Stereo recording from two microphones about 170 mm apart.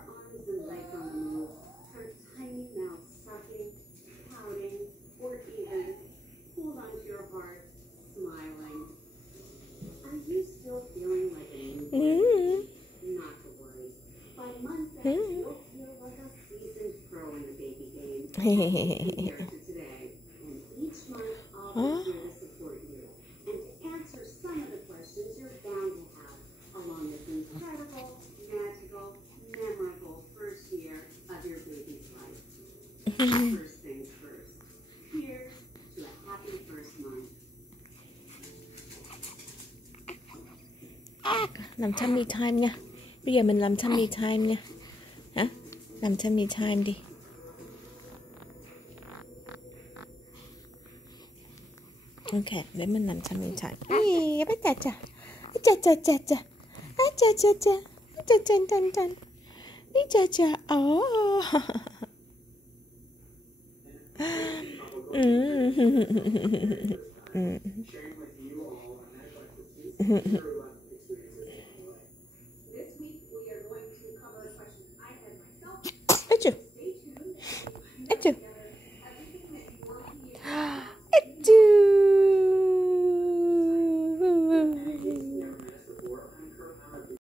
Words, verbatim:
arms and legs on the move, kind of tiny mouth sucking, pouting, or even hold on to your heart, smiling. Are you still feeling like a newborn? Mm-hmm. Not to worry. By month's end, mm-hmm. you'll feel like a seasoned pro in the baby game. Compared to today. And each month, I'll be here to support you and to answer some of the questions you're bound to have along this incredible, magical, memorable first year of your baby's life. First things first. Here's to a happy first month. Làm tummy time nha. Bây giờ mình làm tummy time nha. Hả? Làm tummy time đi. Ok, để mình làm tummy time. Ê, bắt chà chà. Chà chà chà chà. Chà chà chà. Chà chà chà chà. Đi chà chà. Oh. Achoo. Achoo. Achoo.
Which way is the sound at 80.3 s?
Centre (ahead or behind).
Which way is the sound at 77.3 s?
20° left (ahead or behind).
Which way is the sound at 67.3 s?
15° left (ahead or behind).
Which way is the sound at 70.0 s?
20° left (ahead or behind).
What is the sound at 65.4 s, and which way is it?
Speech, 30° left (ahead or behind).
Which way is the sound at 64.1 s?
25° left (ahead or behind).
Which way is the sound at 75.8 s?
15° left (ahead or behind).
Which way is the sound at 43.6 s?
30° left (ahead or behind).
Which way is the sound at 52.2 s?
30° left (ahead or behind).